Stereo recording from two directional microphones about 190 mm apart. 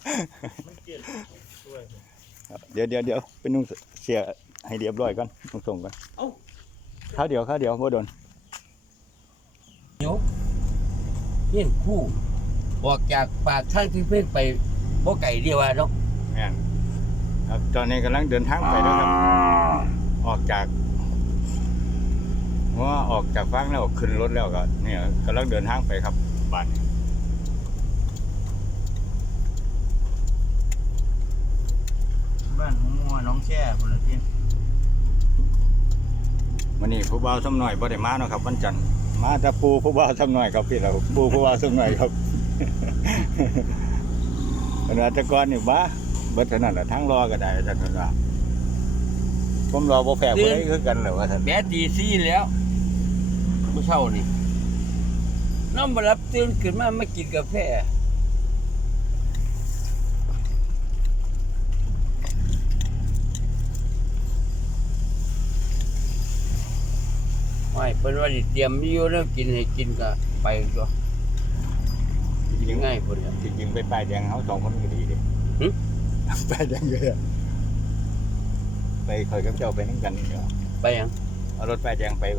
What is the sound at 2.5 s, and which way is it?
Speech, 5° right (ahead or behind).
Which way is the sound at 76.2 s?
5° left (ahead or behind).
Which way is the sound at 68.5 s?
35° right (ahead or behind).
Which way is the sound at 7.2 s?
Centre (ahead or behind).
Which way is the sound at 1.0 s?
5° left (ahead or behind).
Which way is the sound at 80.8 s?
40° right (ahead or behind).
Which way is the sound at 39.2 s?
40° right (ahead or behind).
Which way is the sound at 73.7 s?
5° right (ahead or behind).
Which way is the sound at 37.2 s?
5° right (ahead or behind).